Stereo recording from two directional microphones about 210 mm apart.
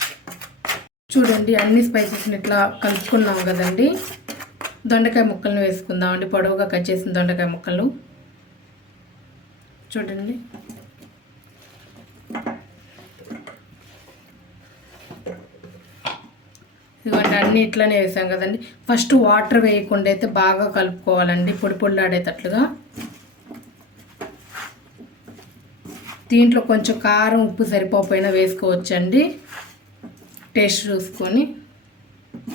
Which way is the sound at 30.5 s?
50° left (ahead or behind).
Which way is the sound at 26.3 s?
50° left (ahead or behind).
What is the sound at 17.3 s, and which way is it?
Speech, 55° left (ahead or behind).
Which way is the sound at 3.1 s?
50° left (ahead or behind).